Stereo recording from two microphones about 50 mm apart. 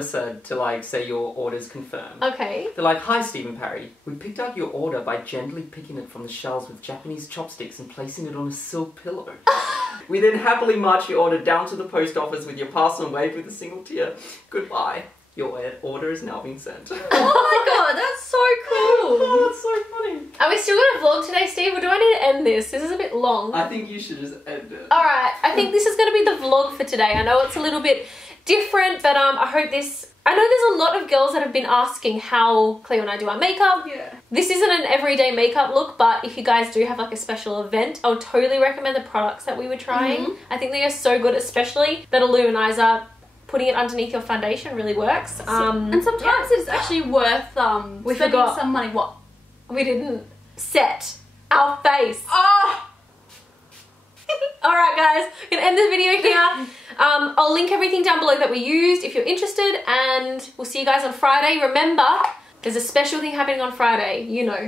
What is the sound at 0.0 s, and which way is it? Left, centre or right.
Speech, left.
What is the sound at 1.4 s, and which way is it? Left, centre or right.
Speech, left.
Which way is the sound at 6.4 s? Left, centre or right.
Left.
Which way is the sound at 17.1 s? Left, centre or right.
Centre.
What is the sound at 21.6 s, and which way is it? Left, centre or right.
A woman's voice, centre.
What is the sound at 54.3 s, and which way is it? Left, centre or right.
A woman's voice, centre.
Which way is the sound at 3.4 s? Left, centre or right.
Left.